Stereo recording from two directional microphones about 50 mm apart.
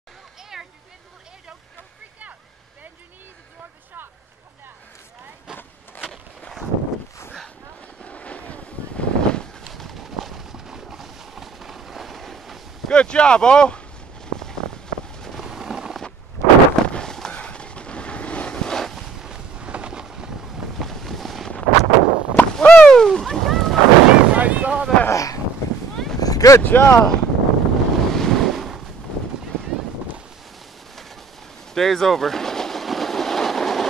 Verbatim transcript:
A little air, just get a little air, don't, don't freak out. Bend your knees, absorb the shock. Come down, alright? Good job, O. Woo! I saw that. Good job. Day's over.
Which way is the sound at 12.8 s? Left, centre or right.
Centre.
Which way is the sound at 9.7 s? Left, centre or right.
Centre.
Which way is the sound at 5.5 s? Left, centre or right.
Centre.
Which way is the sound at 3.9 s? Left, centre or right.
Right.